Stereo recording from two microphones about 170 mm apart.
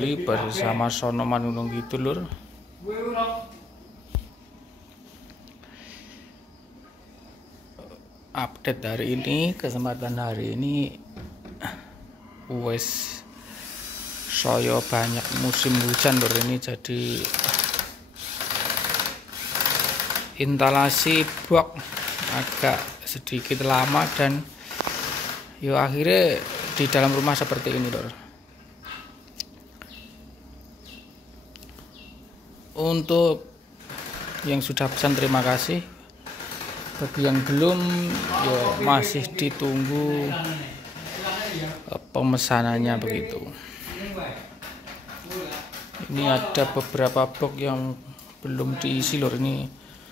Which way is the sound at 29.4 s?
Centre (ahead or behind).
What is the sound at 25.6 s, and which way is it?
Speech, centre (ahead or behind).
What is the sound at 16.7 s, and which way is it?
Speech, 5° right (ahead or behind).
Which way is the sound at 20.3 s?
Centre (ahead or behind).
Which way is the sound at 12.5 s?
5° right (ahead or behind).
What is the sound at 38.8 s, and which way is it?
Speech, 15° right (ahead or behind).